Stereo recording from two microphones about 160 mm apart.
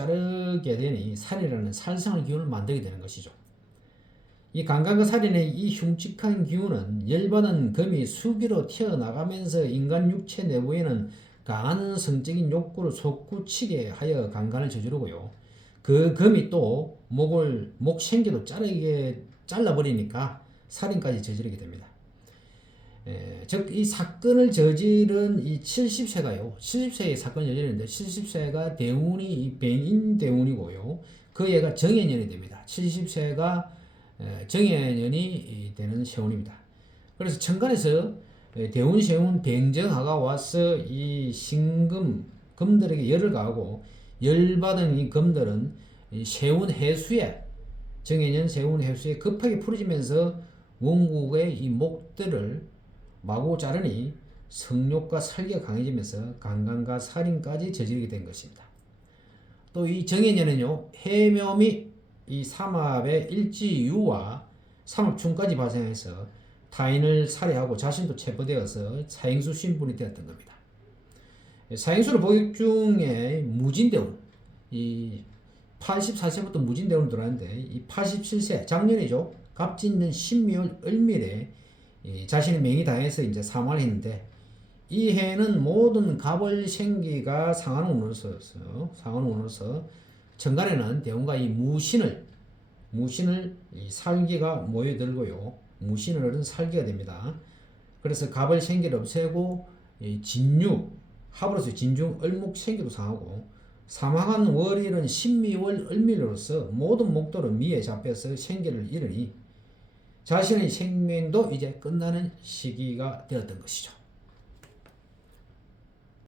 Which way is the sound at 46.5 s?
30° right (ahead or behind).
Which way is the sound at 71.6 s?
25° right (ahead or behind).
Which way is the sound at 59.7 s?
30° right (ahead or behind).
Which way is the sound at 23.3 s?
30° right (ahead or behind).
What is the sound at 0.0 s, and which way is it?
Speech, 30° right (ahead or behind).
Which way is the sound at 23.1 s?
30° right (ahead or behind).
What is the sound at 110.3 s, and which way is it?
Speech, 25° right (ahead or behind).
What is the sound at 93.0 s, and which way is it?
Speech, 25° right (ahead or behind).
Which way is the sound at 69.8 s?
30° right (ahead or behind).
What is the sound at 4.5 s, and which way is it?
Speech, 30° right (ahead or behind).